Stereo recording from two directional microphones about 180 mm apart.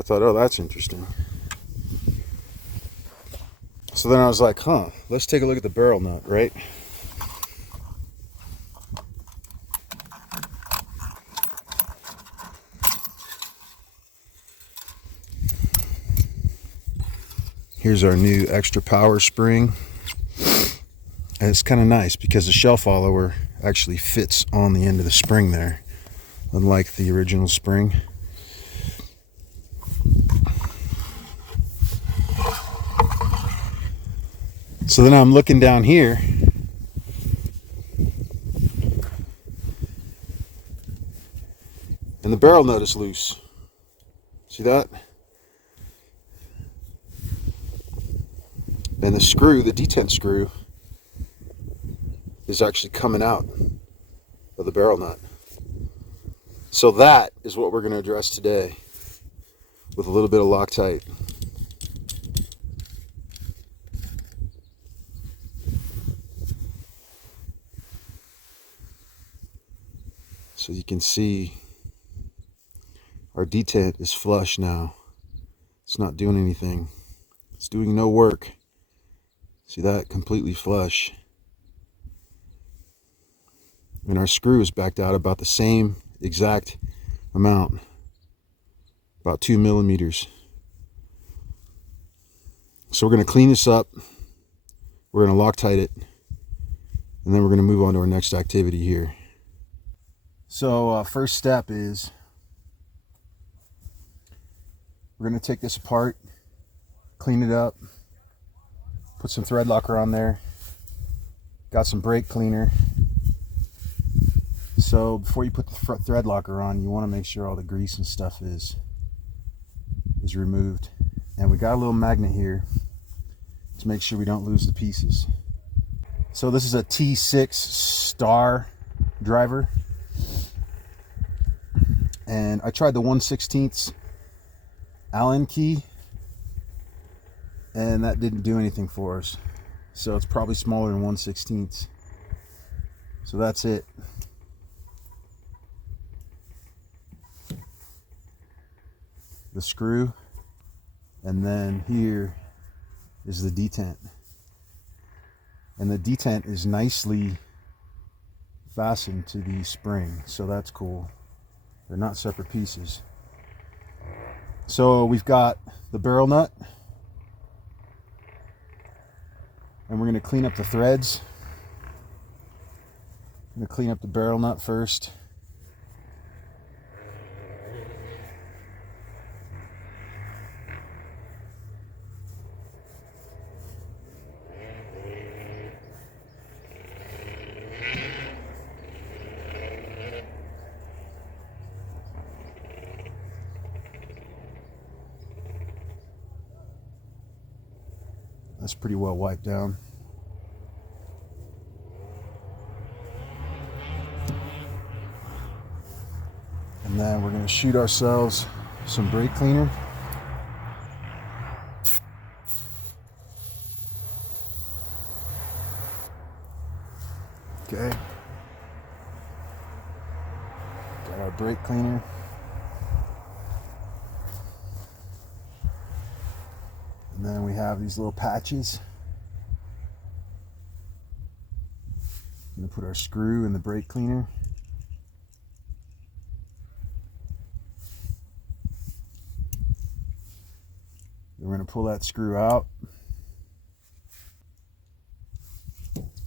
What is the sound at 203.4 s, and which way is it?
Vehicle, 30° left (ahead or behind).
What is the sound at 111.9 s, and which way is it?
Speech, 25° left (ahead or behind).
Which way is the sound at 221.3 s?
30° left (ahead or behind).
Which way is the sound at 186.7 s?
60° left (ahead or behind).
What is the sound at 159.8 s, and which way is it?
Speech, 20° left (ahead or behind).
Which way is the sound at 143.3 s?
20° left (ahead or behind).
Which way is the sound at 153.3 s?
20° left (ahead or behind).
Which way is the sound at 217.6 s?
20° left (ahead or behind).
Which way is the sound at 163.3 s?
55° left (ahead or behind).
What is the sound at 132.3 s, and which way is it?
Speech, 20° left (ahead or behind).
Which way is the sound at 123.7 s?
25° left (ahead or behind).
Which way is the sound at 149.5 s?
20° left (ahead or behind).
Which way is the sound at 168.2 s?
50° left (ahead or behind).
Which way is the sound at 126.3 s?
20° left (ahead or behind).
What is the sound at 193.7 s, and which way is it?
Insect, 45° left (ahead or behind).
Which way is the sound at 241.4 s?
20° left (ahead or behind).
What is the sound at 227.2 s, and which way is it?
Speech, 15° left (ahead or behind).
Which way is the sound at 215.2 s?
10° left (ahead or behind).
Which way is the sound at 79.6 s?
35° left (ahead or behind).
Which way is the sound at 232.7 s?
15° left (ahead or behind).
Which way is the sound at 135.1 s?
25° left (ahead or behind).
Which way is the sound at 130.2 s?
30° left (ahead or behind).